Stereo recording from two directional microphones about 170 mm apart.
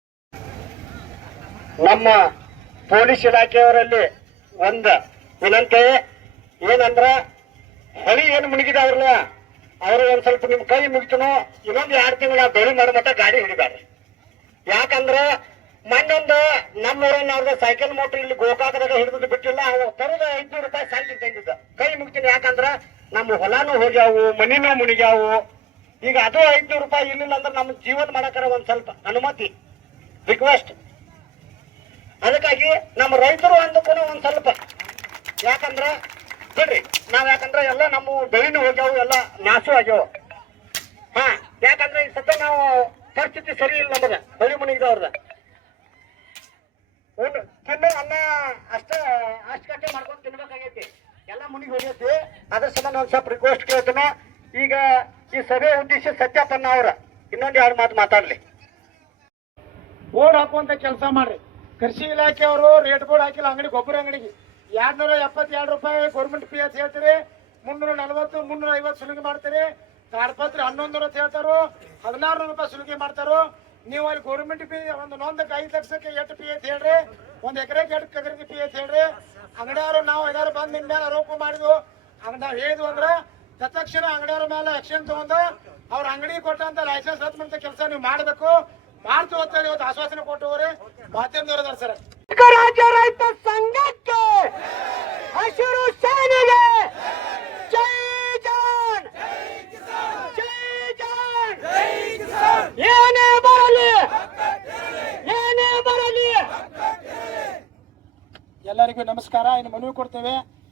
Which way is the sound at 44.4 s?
15° right (ahead or behind).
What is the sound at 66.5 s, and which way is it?
A man's voice, 25° right (ahead or behind).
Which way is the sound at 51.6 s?
60° right (ahead or behind).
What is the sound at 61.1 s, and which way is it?
Speech, 50° right (ahead or behind).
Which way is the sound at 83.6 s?
30° right (ahead or behind).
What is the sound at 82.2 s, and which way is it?
A man's voice, 10° right (ahead or behind).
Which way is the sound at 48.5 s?
70° right (ahead or behind).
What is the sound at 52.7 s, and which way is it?
A man's voice, 25° right (ahead or behind).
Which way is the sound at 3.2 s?
5° right (ahead or behind).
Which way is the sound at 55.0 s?
15° left (ahead or behind).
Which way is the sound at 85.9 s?
10° right (ahead or behind).